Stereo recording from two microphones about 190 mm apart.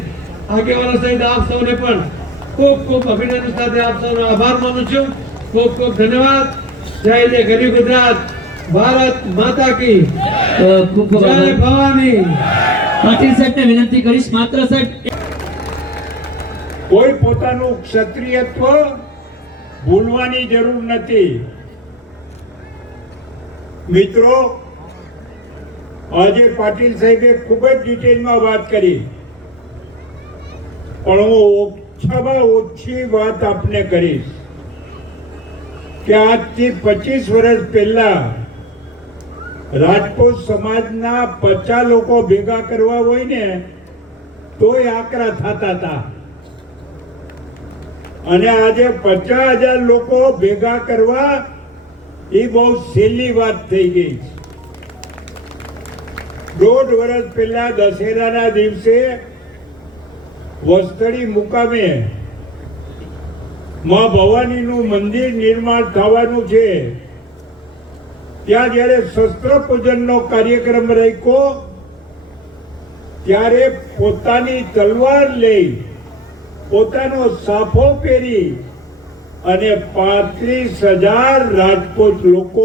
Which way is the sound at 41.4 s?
45° left (ahead or behind).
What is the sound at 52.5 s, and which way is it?
Speech, 45° left (ahead or behind).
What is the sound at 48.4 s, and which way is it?
A man's voice, 40° left (ahead or behind).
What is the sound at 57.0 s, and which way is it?
A man's voice, 40° left (ahead or behind).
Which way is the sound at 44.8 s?
45° left (ahead or behind).